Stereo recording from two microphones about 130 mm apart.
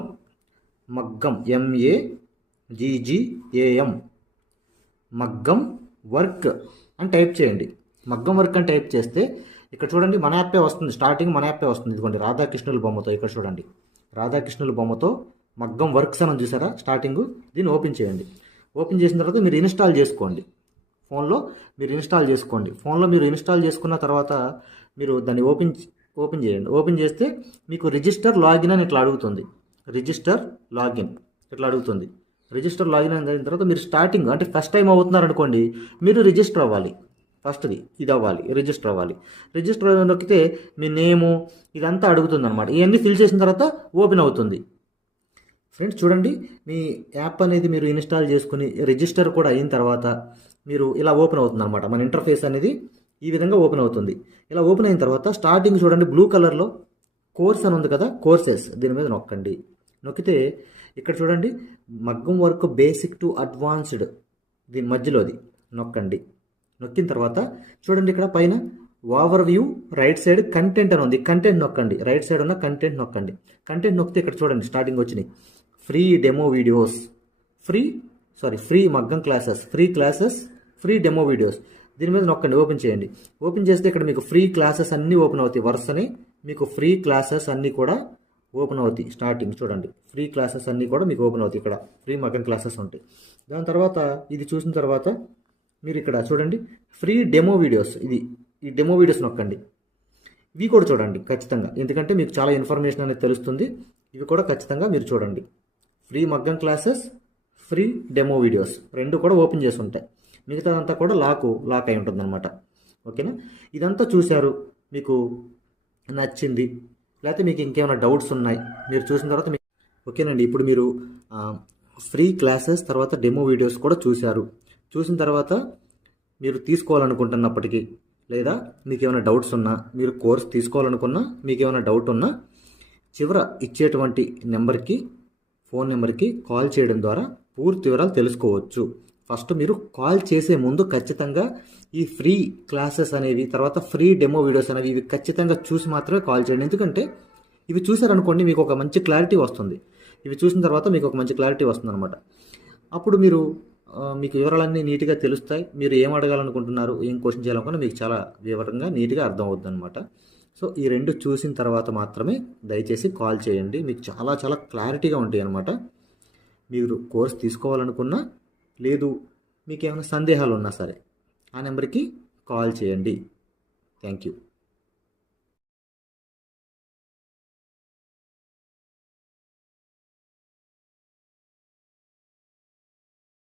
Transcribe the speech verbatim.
మగ్గం ఎంఏ జీజీఏఎం మగ్గం వర్క్ అని టైప్ చేయండి. మగ్గం వర్క్ అని టైప్ చేస్తే ఇక్కడ చూడండి మన యాప్పే వస్తుంది, స్టార్టింగ్ మన యాప్పే వస్తుంది. ఇదిగోండి రాధాకృష్ణుల బొమ్మతో, ఇక్కడ చూడండి రాధాకృష్ణుల బొమ్మతో మగ్గం వర్క్స్ అని చూసారా స్టార్టింగ్. దీన్ని ఓపెన్ చేయండి. ఓపెన్ చేసిన తర్వాత మీరు ఇన్స్టాల్ చేసుకోండి. ఫోన్లో మీరు ఇన్స్టాల్ చేసుకోండి. ఫోన్లో మీరు ఇన్స్టాల్ చేసుకున్న తర్వాత మీరు దాన్ని ఓపెన్ ఓపెన్ చేయండి. ఓపెన్ చేస్తే మీకు రిజిస్టర్ లాగిన్ అని ఇట్లా అడుగుతుంది. రిజిస్టర్ లాగిన్ ఇట్లా అడుగుతుంది. రిజిస్టర్ లాగిన్ అయిన తర్వాత మీరు స్టార్టింగ్ అంటే ఫస్ట్ టైం అవుతున్నారు అనుకోండి, మీరు రిజిస్టర్ అవ్వాలి. ఫస్ట్ది ఇది అవ్వాలి, రిజిస్టర్ అవ్వాలి. రిజిస్టర్ నొక్కితే మీ నేము ఇదంతా అడుగుతుంది అనమాట. ఇవన్నీ ఫిల్ చేసిన తర్వాత ఓపెన్ అవుతుంది. ఫ్రెండ్స్ చూడండి, మీ యాప్ అనేది మీరు ఇన్స్టాల్ చేసుకుని రిజిస్టర్ కూడా అయిన తర్వాత మీరు ఇలా ఓపెన్ అవుతుంది అనమాట. మన ఇంటర్ఫేస్ అనేది ఈ విధంగా ఓపెన్ అవుతుంది. ఇలా ఓపెన్ అయిన తర్వాత స్టార్టింగ్ చూడండి బ్లూ కలర్లో కోర్స్ అని ఉంది కదా, కోర్సెస్ దీని మీద నొక్కండి. నొక్కితే ఇక్కడ చూడండి మగ్గం వర్క్ బేసిక్ టు అడ్వాన్స్డ్ దీని మధ్యలోది నొక్కండి. నొక్కిన తర్వాత చూడండి ఇక్కడ పైన over view right side content అని ఉంది. కంటెంట్ నొక్కండి. రైట్ సైడ్ ఉన్న కంటెంట్ నొక్కండి. కంటెంట్ నొక్కితే ఇక్కడ చూడండి స్టార్టింగ్ వచ్చినాయి free demo videos, free sorry free మగ్గం classes, free classes, free demo videos. దీని మీద నొక్కండి. ఓపెన్ చేయండి. ఓపెన్ చేస్తే ఇక్కడ మీకు ఫ్రీ క్లాసెస్ అన్నీ ఓపెన్ అవుతాయి. వరుసని మీకు ఫ్రీ క్లాసెస్ అన్నీ కూడా ఓపెన్ అవుతాయి. స్టార్టింగ్ చూడండి ఫ్రీ క్లాసెస్ అన్నీ కూడా మీకు ఓపెన్ అవుతాయి. ఇక్కడ ఫ్రీ మగ్గం క్లాసెస్ ఉంటాయి. దాని తర్వాత ఇది చూసిన తర్వాత మీరు ఇక్కడ చూడండి ఫ్రీ డెమో వీడియోస్, ఇది ఈ డెమో వీడియోస్ నొక్కండి. ఇవి కూడా చూడండి ఖచ్చితంగా, ఎందుకంటే మీకు చాలా ఇన్ఫర్మేషన్ అనేది తెలుస్తుంది. ఇవి కూడా ఖచ్చితంగా మీరు చూడండి. ఫ్రీ మగ్గం క్లాసెస్, ఫ్రీ డెమో వీడియోస్ రెండు కూడా ఓపెన్ చేసి ఉంటాయి. మిగతాదంతా కూడా లాకు లాక్ అయి ఉంటుంది అనమాట. ఓకేనా, ఇదంతా చూశారు, మీకు నచ్చింది, లేకపోతే మీకు ఇంకేమైనా డౌట్స్ ఉన్నాయి మీరు చూసిన తర్వాత మీకు ఓకేనండి. ఇప్పుడు మీరు ఫ్రీ క్లాసెస్ తర్వాత డెమో వీడియోస్ కూడా చూశారు. చూసిన తర్వాత మీరు తీసుకోవాలనుకుంటున్నప్పటికీ లేదా మీకు ఏమైనా డౌట్స్ ఉన్నా, మీరు కోర్స్ తీసుకోవాలనుకున్నా, మీకు ఏమైనా డౌట్ ఉన్నా చివర ఇచ్చేటువంటి నెంబర్కి ఫోన్ నెంబర్కి కాల్ చేయడం ద్వారా పూర్తి వివరాలు తెలుసుకోవచ్చు. ఫస్ట్ మీరు కాల్ చేసే ముందు ఖచ్చితంగా ఈ ఫ్రీ క్లాసెస్ అనేవి తర్వాత ఫ్రీ డెమో వీడియోస్ అనేవి ఇవి ఖచ్చితంగా చూసి మాత్రమే కాల్ చేయండి. ఎందుకంటే ఇవి చూసారనుకోండి మీకు ఒక మంచి క్లారిటీ వస్తుంది. ఇవి చూసిన తర్వాత మీకు ఒక మంచి క్లారిటీ వస్తుంది అనమాట. అప్పుడు మీరు మీకు వివరాలన్నీ నీట్గా తెలుస్తాయి. మీరు ఏం అడగాలనుకుంటున్నారు, ఏం క్వశ్చన్ చేయాలనుకున్నా మీకు చాలా వివరంగా నీట్గా అర్థం అవుతుంది అనమాట. సో ఈ రెండు చూసిన తర్వాత మాత్రమే దయచేసి కాల్ చేయండి. మీకు చాలా చాలా క్లారిటీగా ఉంటాయి అనమాట. మీరు కోర్స్ తీసుకోవాలనుకున్నా లేదు మీకు ఏమైనా సందేహాలు ఉన్నా సరే ఆ నెంబర్కి కాల్ చేయండి. Thank you.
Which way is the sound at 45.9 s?
55° right (ahead or behind).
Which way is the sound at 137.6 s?
50° right (ahead or behind).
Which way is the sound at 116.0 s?
70° right (ahead or behind).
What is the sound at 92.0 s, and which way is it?
A man's voice, 55° right (ahead or behind).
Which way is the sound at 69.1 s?
55° right (ahead or behind).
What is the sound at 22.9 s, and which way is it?
Speech, 55° right (ahead or behind).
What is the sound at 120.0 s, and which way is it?
Speech, 50° right (ahead or behind).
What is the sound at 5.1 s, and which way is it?
Speech, 55° right (ahead or behind).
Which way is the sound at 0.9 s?
50° right (ahead or behind).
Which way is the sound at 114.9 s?
60° right (ahead or behind).